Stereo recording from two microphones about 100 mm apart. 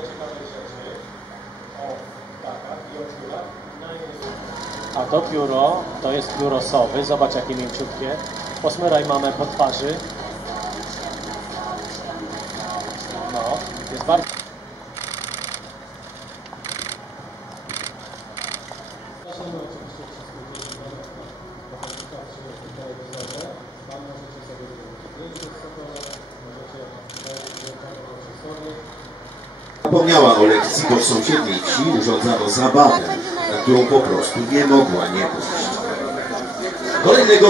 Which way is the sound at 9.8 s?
45° right (ahead or behind).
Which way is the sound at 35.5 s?
20° right (ahead or behind).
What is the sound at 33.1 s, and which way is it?
Chatter, 40° right (ahead or behind).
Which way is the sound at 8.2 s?
45° right (ahead or behind).